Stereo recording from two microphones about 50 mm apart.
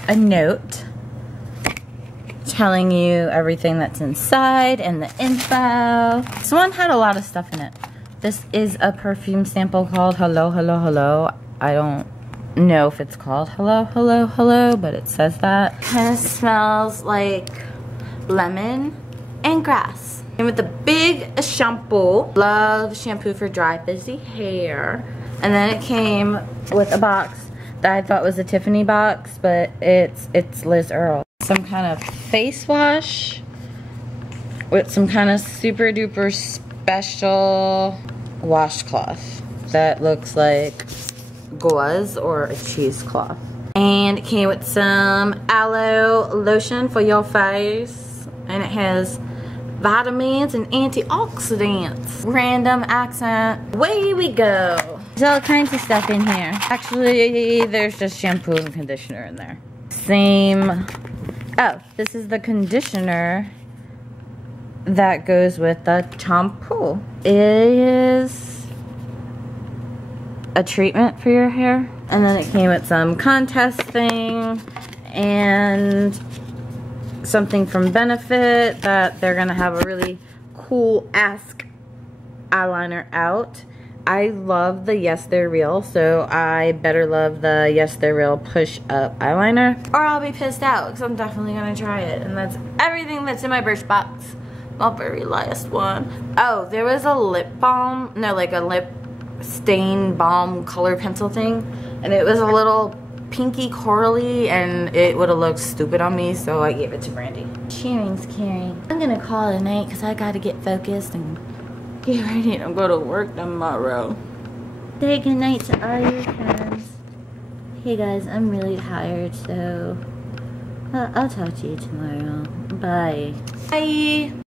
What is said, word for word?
a note telling you everything that's inside and the info. This one had a lot of stuff in it. This is a perfume sample called Hello, Hello, Hello. I don't know if it's called Hello, Hello, Hello, but it says that. Kind of smells like lemon and grass. And with the big shampoo. Love shampoo for dry, frizzy hair. And then it came with a box that I thought was a Tiffany box, but it's it's Liz Earle. Some kind of face wash with some kind of super duper special washcloth that looks like gauze or a cheesecloth. And it came with some aloe lotion for your face, and it has vitamins and antioxidants. Random accent. Away we go. There's all kinds of stuff in here. Actually, there's just shampoo and conditioner in there. Same. Oh, this is the conditioner that goes with the shampoo. It is a treatment for your hair. And then it came with some contest thing and something from Benefit that they're gonna have a really cool Ask eyeliner out. I love the Yes They're Real, so I better love the Yes They're Real Push Up eyeliner, or I'll be pissed out because I'm definitely gonna try it. And that's everything that's in my Birchbox. My very last one. Oh, there was a lip balm, no, like a lip stain balm color pencil thing, and it was a little pinky corally, and it would have looked stupid on me, so I gave it to Brandy. Cheering's caring. I'm gonna call it a night because I gotta get focused and get ready and go to work tomorrow. Say good night to all your friends. Hey guys, I'm really tired, so uh, I'll talk to you tomorrow. Bye. Bye.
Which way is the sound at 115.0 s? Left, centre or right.
Left.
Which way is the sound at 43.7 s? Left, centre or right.
Centre.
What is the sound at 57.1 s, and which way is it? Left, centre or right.
Speech, centre.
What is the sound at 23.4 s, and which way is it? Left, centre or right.
A woman's voice, right.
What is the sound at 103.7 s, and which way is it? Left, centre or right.
Speech, centre.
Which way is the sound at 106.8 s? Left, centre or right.
Left.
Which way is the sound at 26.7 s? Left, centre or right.
Left.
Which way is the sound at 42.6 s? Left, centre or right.
Right.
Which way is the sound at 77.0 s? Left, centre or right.
Centre.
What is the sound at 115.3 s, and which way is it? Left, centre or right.
A woman's voice, centre.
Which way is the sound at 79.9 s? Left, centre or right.
Right.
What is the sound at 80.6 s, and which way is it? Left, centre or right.
A woman's voice, centre.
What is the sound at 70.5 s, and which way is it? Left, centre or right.
A woman's voice, centre.